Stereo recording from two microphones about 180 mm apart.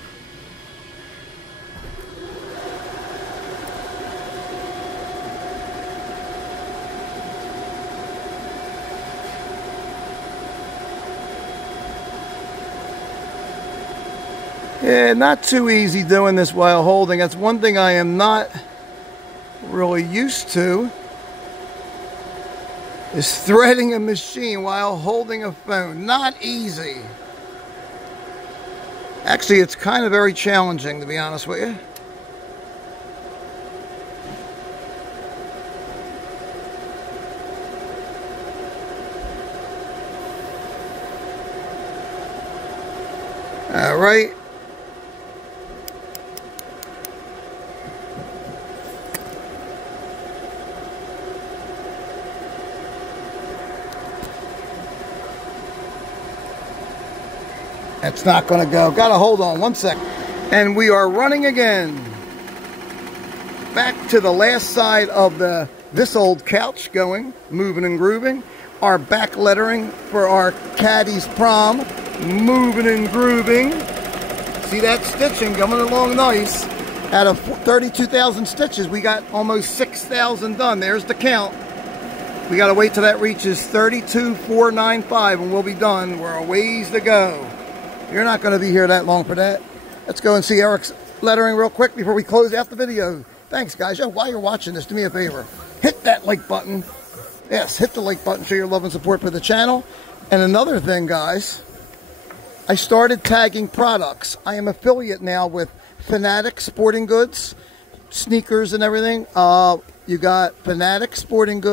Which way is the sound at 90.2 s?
20° left (ahead or behind).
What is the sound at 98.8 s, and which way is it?
Speech, 30° left (ahead or behind).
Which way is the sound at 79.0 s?
10° left (ahead or behind).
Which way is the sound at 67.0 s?
5° left (ahead or behind).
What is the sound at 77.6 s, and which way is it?
Speech, 30° left (ahead or behind).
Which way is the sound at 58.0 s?
Centre (ahead or behind).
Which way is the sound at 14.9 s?
10° right (ahead or behind).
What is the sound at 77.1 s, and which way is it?
Speech, 20° left (ahead or behind).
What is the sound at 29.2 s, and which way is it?
A man's voice, centre (ahead or behind).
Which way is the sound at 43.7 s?
Centre (ahead or behind).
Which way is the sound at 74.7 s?
10° left (ahead or behind).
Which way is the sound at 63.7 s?
5° left (ahead or behind).